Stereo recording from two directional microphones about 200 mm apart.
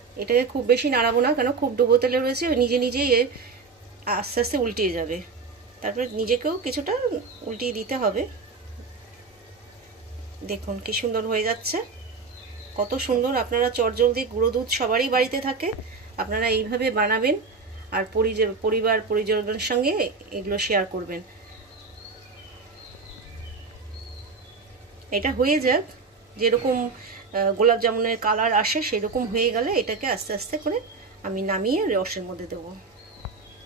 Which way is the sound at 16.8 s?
50° right (ahead or behind).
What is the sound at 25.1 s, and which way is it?
Speech, 45° right (ahead or behind).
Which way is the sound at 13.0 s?
50° right (ahead or behind).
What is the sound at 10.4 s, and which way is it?
Speech, 50° right (ahead or behind).